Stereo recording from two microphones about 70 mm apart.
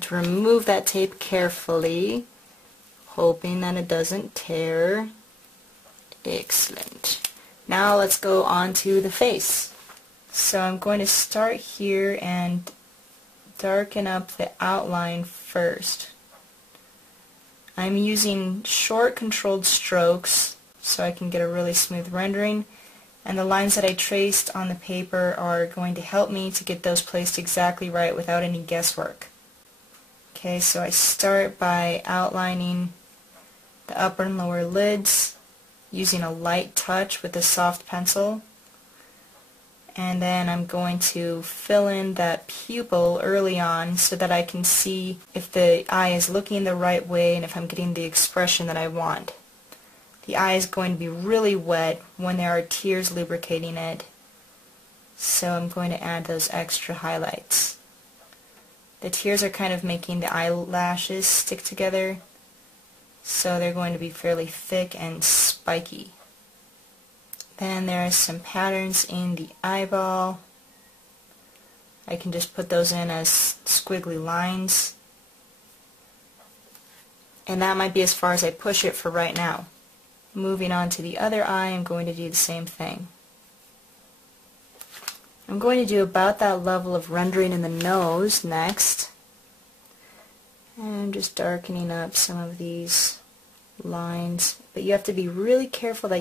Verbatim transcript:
To remove that tape carefully, hoping that it doesn't tear. Excellent. Now let's go on to the face. So I'm going to start here and darken up the outline first. I'm using short controlled strokes so I can get a really smooth rendering, and the lines that I traced on the paper are going to help me to get those placed exactly right without any guesswork. Okay, so I start by outlining the upper and lower lids using a light touch with a soft pencil, and then I'm going to fill in that pupil early on so that I can see if the eye is looking the right way and if I'm getting the expression that I want. The eye is going to be really wet when there are tears lubricating it, so I'm going to add those extra highlights. The tears are kind of making the eyelashes stick together, so they're going to be fairly thick and spiky. Then there are some patterns in the eyeball. I can just put those in as squiggly lines. And that might be as far as I push it for right now. Moving on to the other eye, I'm going to do the same thing. I'm going to do about that level of rendering in the nose next. And I'm just darkening up some of these lines. But you have to be really careful that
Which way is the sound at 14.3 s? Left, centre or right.
Centre.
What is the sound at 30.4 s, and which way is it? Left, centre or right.
Speech, left.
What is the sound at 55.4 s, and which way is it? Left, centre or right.
Speech, left.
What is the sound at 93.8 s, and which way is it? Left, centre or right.
Speech, left.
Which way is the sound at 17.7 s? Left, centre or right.
Left.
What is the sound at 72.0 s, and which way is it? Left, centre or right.
Speech, left.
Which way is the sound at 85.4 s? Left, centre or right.
Left.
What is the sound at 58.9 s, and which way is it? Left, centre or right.
Speech, left.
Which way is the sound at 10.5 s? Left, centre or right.
Left.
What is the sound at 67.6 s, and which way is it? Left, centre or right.
Speech, left.